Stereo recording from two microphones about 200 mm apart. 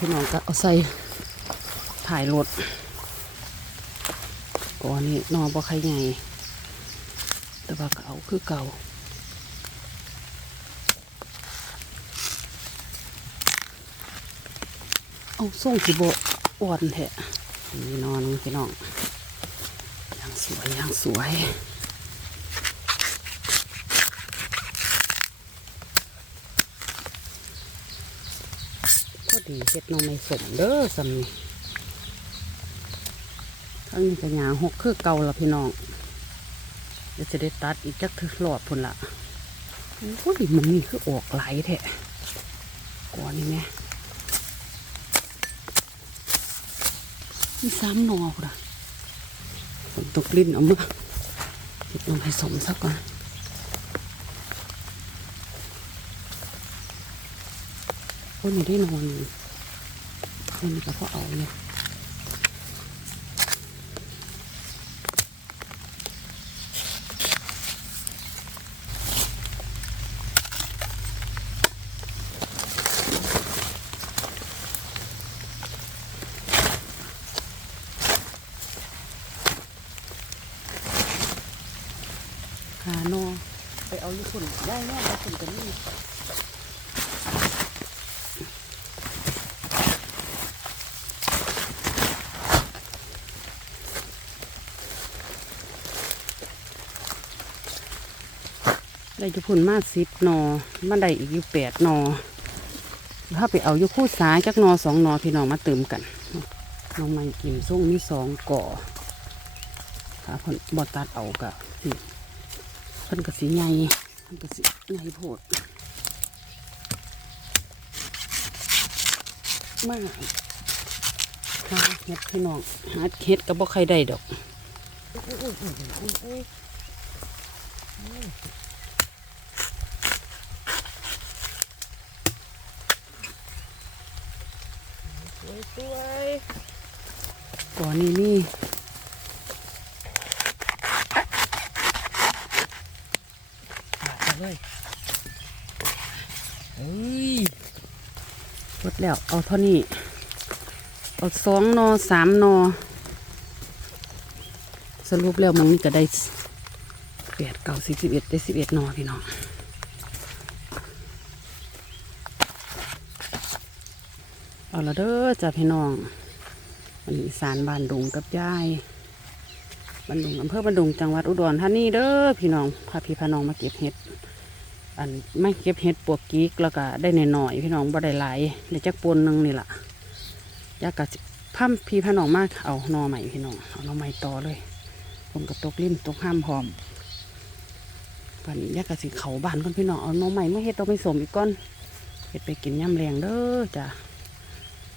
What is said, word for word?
พี่น้องก็เอาใส่ถ่ายรถก่อนนี้นอนบ่ใครใหญ่แต่ว่าเก่าคือเก่าเอาส่งสิบอ่อนแท้นี่นอนพี่น้องยังสวยยังสวยก็ดีเห็ดนอนในสมเด้อสำนีทั้งนี้จะหยางหกคือเก่าละพี่น้องเดี๋ยวจะได้ตัดอีกจักถึงหลอดพุ่นละโอ้ยมันนี่คือออกไหลแท้ก่อนนี่แม่มีซ้ำนอพุ่นละผมตกลิ้นเอามาเห็ดนอนในสมสักก่อนคนอยู่ได้นอนคนนี้ก็เอาเนี่ยหาโนไปเอาลูกคุณได้แน่ลูกคุณกันนี่ได้ยุพุนมาสิบนอมาได้อีกอยู่แปดนอถ้าไปเอายุคู่สายจักนอสองนอพี่น้องมาเติมกันน้องมันกินส่งมีสองก่อถ้าเพิ่นบอตัดเอากะเพิ่นกะสีใหญ่เพิ่นกะสีใหญ่โพดมากหาเห็ดพี่น้องหาเห็ดกับบ่ใครได้ดอกสวยก่อนนี้นี่ขาดเลยเฮ้ยหมดแล้วเอาเท่านี้เอาสองนอสามนอสรุปแล้วมันนี่ก็ได้แปดเก้าสิบสิบเอ็ดได้สิบเอ็ดนอพี่น้องเอาละเด้อจ้าพี่น้องวันนี้สารบ้านดุงกับยายบ้านดุงอำเภอบ้านดุงจังหวัดอุดรธานีเด้อพี่น้องพาพี่พาน้องมาเก็บเห็ดอันไม่เก็บเห็ดปวกกิ๊กแล้วก็ได้หน่อยพี่น้องบ่ได้หลายได้จักปนนึงนี่แหละยากกับพั่มพี่พาน้องมากเอาหน่อใหม่พี่น้องเอาหน่อใหม่ต่อเลยผมกับตกลิ้มตกห้ามพร้อมวันนี้ยากกับสิเขาบ้านก่อนพี่น้องเอาหน่อใหม่เมื่อเห็ดเราไม่สมอีกก้อนเห็ดไปกินย่ำแรงเด้อจ้า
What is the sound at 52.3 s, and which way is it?
Speech, 20° right (ahead or behind).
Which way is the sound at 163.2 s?
10° left (ahead or behind).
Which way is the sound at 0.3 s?
20° right (ahead or behind).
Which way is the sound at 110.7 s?
5° right (ahead or behind).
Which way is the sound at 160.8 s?
15° left (ahead or behind).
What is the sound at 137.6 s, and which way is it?
Speech, 10° right (ahead or behind).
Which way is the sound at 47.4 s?
25° right (ahead or behind).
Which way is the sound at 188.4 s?
5° right (ahead or behind).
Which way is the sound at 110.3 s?
20° right (ahead or behind).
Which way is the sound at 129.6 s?
10° left (ahead or behind).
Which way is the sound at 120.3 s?
Centre (ahead or behind).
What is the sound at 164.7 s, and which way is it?
Speech, 10° right (ahead or behind).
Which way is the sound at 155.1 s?
15° left (ahead or behind).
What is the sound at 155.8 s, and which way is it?
Speech, 30° left (ahead or behind).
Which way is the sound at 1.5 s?
20° right (ahead or behind).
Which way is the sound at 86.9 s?
5° left (ahead or behind).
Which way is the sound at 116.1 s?
45° left (ahead or behind).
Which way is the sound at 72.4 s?
20° right (ahead or behind).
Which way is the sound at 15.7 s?
5° right (ahead or behind).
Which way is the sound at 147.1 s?
40° left (ahead or behind).